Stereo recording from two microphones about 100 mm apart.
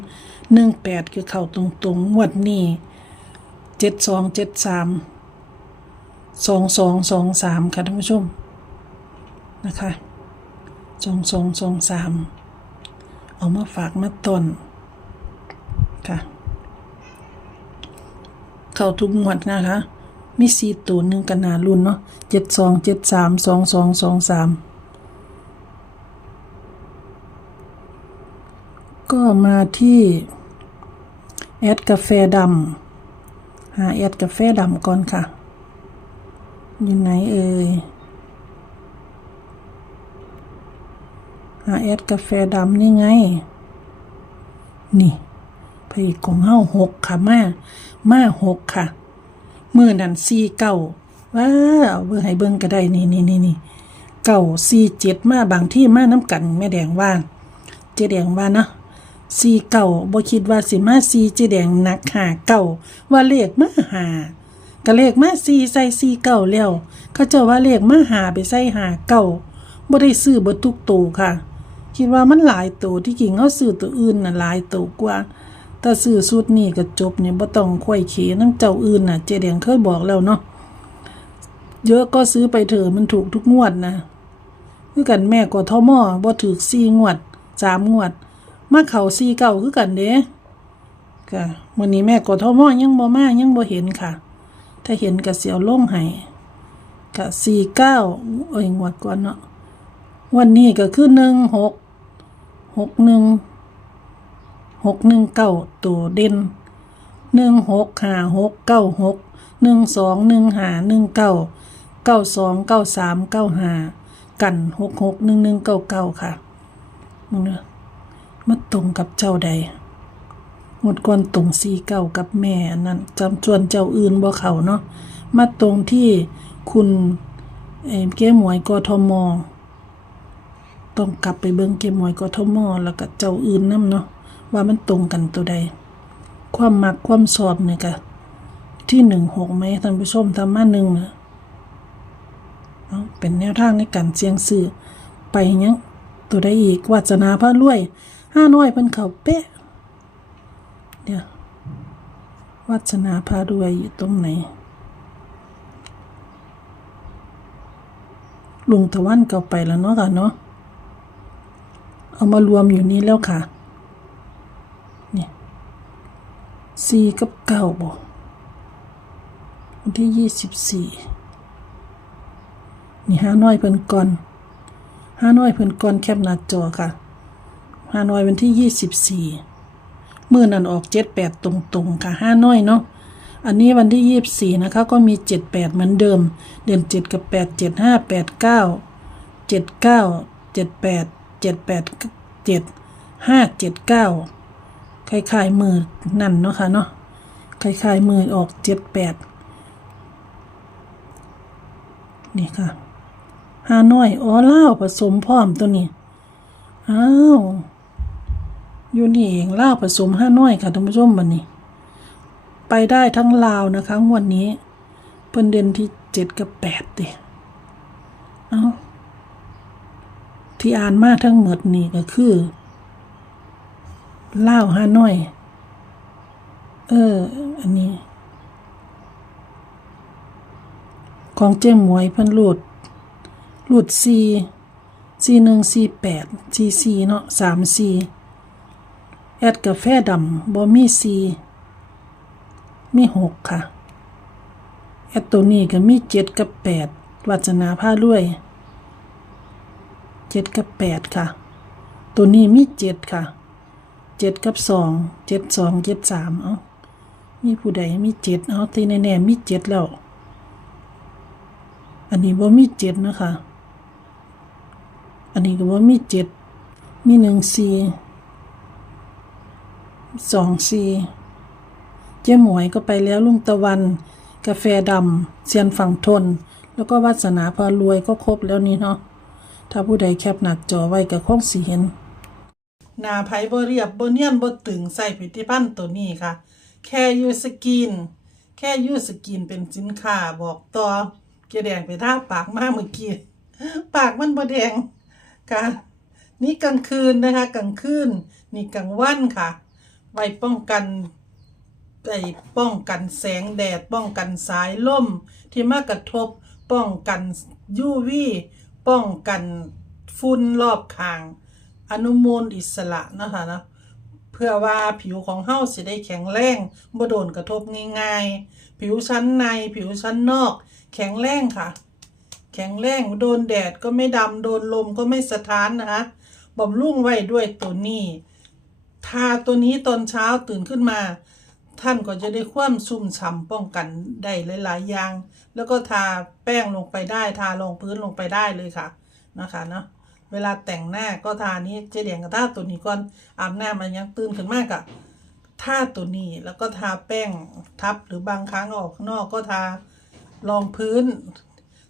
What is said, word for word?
หนึ่งแปดคือเข้าตรงๆงวดนี้เจ็ดสองเจ็ดสามสองสองสองสามค่ะท่านผู้ชมนะคะสองสองสองสามเอามาฝากมาต้นค่ะเข้าทุกงวดนะคะมีสี่ตัวหนึ่งกันนารุ่นเนาะเจ็ดสองเจ็ดสามสองสองสองสามก็มาที่แอดกาแฟดำหาแอดกาแฟดำก่อนค่ะอยู่ไหนเอ่ยหาแอดกาแฟดำนี่ไงนี่พระเอกของเฮาหกค่ะมามาหกค่ะมือนั่นสี่เก้าว้าเอาเบิ่งให้เบิ่งก็ได้นี่นี่นี่นี่เก้าสี่เจ็ดมาบางที่มาน้ำกันแม่แดงว่าเจ๊แดงว่าเนาะสี่เก้าบ่คิดว่าสิมาสี่เจ๊แดงนักหาเก้าว่าเลขมาหาก็เลขมาสี่ใส่สี่เก้าแล้วเขาเจ้าว่าเลขมาหาไปใส่หาเก้าบ่ได้ซื้อบ่ทุกตัวค่ะคิดว่ามันหลายตัวที่จริงเขาซื้อตัวอื่นน่ะหลายตัวกว่าถ้าซื้อสูตรนี้ก็จบเนี่ยบ่ต้องค่อยเขนำเจ้าอื่นน่ะเจ๊แดงเคยบอกแล้วเนาะเยอะก็ซื้อไปเถอะมันถูกทุกงวดนะคือกันแม่กทมบ่ถูกสี่งวดสามงวดมาเข้าสี่เก้าคือกันเด้ค่ะมื้อนี้แม่กทมยังบ่มายังบ่เห็นค่ะถ้าเห็นก็สิเอาลงให้ก็สี่เก้าเอ้ยงวดก่อนเนาะวันนี้ก็คือหนึ่งหก หกหนึ่ง หกหนึ่งเก้าตัวเด่นหนึ่งหกห้าหกเก้าหกหนึ่งสองหนึ่งห้าหนึ่งเก้าเก้าสองเก้าสามเก้าห้ากันหกหกหนึ่งหนึ่งเก้าเก้าค่ะมึงเนาะมาตรงกับเจ้าใดหมดก่อนตรงสี่เก้ากับแม่อันนั้นจำชวนเจ้าอื่นบ่เขาเนาะมาตรงที่คุณเอ็มเก้หมวยกทมต้องกลับไปเบิ่งเก้หมวยกทมแล้วก็เจ้าอื่นนำเนาะว่ามันตรงกันตัวใดความมักความชอบเนี่ยก็ที่หนึ่งหกไหมท่านผู้ชมทำมาหนึ่งนะเป็นแนวทางในการเสี่ยงซื้อไปยังตัวใดอีกวาสนาพระรวยห้าน้อยเพิ่นเข้าเป๊ะเดี๋ยววาสนาพารวยอยู่ตรงไหนลุงตะวันเก่าไปแล้วเนาะค่ะเนาะเอามารวมอยู่นี้แล้วค่ะนี่สี่กับเก้าบ่วันที่ยี่สิบสี่นี่ห้าน้อยเพิ่นก่อนห้าน้อยเพิ่นก่อนแคปหน้าจอค่ะห้าน้อยวันที่ยี่สิบสี่ มื้อนั้นออกเจ็ดแปดตรงๆค่ะห้าน้อยเนาะอันนี้วันที่ยี่สิบสี่นะคะก็มีเจ็ดแปดเหมือนเดิมเด่นเจ็ดกับแปด เจ็ดห้า แปดเก้า เจ็ดเก้า เจ็ดแปด เจ็ดแปด เจ็ด ห้า เจ็ดเก้าคล้ายๆมือนั่นเนาะค่ะเนาะคล้ายๆมือออกเจ็ดแปดนี่ค่ะห้าน้อยอ๋อลาวผสมพร้อมตัวนี้อ้าวอยู่นี่เองลาวผสมห้าน้อยค่ะท่านผู้ชมบัดนี้ไปได้ทั้งลาวนะคะงวดนี้เพิ่นเด่นที่เจ็ดกับแปดติเอ้าที่อ่านมาทั้งหมดนี่ก็คือลาวห้าน้อยเอออันนี้ของเจ๊หมวยเพิ่นรูดรูดสี่ สี่หนึ่ง สี่แปด สี่สี่เนาะสามสี่แอดกาแฟดำบ่มีสี่มีหกค่ะแอดตัวนี้ก็มีเจ็ดกับแปดวัจนาผ้ารวยเจ็ดกับแปดค่ะตัวนี้มีเจ็ดค่ะเจ็ดกับสองเจ็ดสองเจ็ดสามเอ้ามีผู้ใดมีเจ็ดเอาตีแน่ๆมีเจ็ดแล้วอันนี้บ่มีเจ็ดนะคะอันนี้ก็บ่มีเจ็ดมีหนึ่งสี่สองสี่เจ๊หมวยก็ไปแล้วลุงตะวันกาแฟดำเซียนฝั่งทนแล้วก็วาสนาพารวยก็ครบแล้วนี่เนาะถ้าผู้ใดแคปหนักจอไว้ก็คงสิเห็นหน้าไผบ่เรียบบ่เนียนบ่ตึงใส่ผลิตภัณฑ์ตัวนี้ค่ะแค่ยูสกินแค่ยูสกินเป็นสินค้าบอกต่อเกแดงไปทาปากมาเมื่อกี้ปากมันบ่แดงค่ะนี่กลางคืนนะคะกลางคืนนี่กลางวันค่ะไว้ป้องกันไอ้ป้องกันแสงแดดป้องกันสายลมที่มากระทบป้องกัน ยู วี ป้องกันฝุ่นรอบข้างอนุมูลอิสระนะคะนะเพื่อว่าผิวของเฮาสิได้แข็งแรงบ่โดนกระทบง่ายๆผิวชั้นในผิวชั้นนอกแข็งแรงค่ะแข็งแรงโดนแดดก็ไม่ดำโดนลมก็ไม่สะท้านนะคะบำรุงไว้ด้วยตัวนี้ทาตัวนี้ตอนเช้าตื่นขึ้นมาท่านก็จะได้ความชุ่มฉ่ำป้องกันได้หลายๆอย่างแล้วก็ทาแป้งลงไปได้ทารองพื้นลงไปได้เลยค่ะนะคะเนาะเวลาแต่งหน้าก็ทานี้เจ๊แดงก็ทาตัวนี้ก่อนอาบน้ำมันยังตื่นขึ้นมากอะทาตัวนี้แล้วก็ทาแป้งทับหรือบางครั้งออกข้างนอกก็ทารองพื้น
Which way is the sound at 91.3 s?
10° left (ahead or behind).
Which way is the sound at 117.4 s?
20° left (ahead or behind).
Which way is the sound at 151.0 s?
35° left (ahead or behind).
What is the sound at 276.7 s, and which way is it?
A woman's voice, 40° left (ahead or behind).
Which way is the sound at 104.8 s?
25° left (ahead or behind).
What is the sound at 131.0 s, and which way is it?
Speech, 25° left (ahead or behind).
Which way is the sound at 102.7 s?
25° left (ahead or behind).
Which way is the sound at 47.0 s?
25° left (ahead or behind).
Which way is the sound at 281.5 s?
40° left (ahead or behind).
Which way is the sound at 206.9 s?
25° left (ahead or behind).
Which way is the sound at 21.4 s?
25° left (ahead or behind).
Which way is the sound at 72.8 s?
20° left (ahead or behind).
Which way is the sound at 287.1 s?
20° left (ahead or behind).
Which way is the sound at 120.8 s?
20° left (ahead or behind).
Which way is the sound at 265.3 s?
25° left (ahead or behind).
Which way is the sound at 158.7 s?
30° left (ahead or behind).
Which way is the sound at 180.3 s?
5° left (ahead or behind).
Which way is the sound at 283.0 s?
15° left (ahead or behind).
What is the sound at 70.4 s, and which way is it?
Speech, 25° left (ahead or behind).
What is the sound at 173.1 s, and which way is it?
Speech, 30° left (ahead or behind).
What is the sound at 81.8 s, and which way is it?
Speech, 20° left (ahead or behind).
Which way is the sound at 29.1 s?
40° left (ahead or behind).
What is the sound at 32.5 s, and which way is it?
Speech, 50° left (ahead or behind).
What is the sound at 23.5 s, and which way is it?
Speech, 30° left (ahead or behind).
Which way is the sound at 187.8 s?
15° left (ahead or behind).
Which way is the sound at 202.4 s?
30° left (ahead or behind).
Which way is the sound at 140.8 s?
20° left (ahead or behind).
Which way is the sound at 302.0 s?
15° left (ahead or behind).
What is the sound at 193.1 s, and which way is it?
A woman's voice, 15° left (ahead or behind).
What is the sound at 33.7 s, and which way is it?
Speech, 35° left (ahead or behind).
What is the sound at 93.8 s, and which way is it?
Speech, 20° left (ahead or behind).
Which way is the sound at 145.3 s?
30° left (ahead or behind).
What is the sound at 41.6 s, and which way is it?
Speech, 35° left (ahead or behind).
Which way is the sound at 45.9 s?
30° left (ahead or behind).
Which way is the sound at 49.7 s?
5° left (ahead or behind).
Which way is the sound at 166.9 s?
30° left (ahead or behind).